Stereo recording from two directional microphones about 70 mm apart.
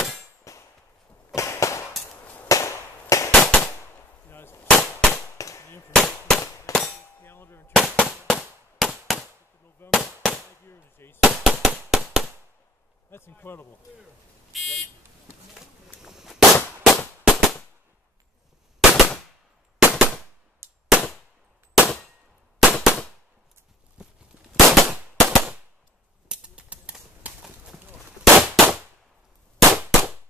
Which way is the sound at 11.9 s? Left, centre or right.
Centre.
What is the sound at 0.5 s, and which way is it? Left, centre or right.
Clang, left.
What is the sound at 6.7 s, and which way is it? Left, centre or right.
Clang, left.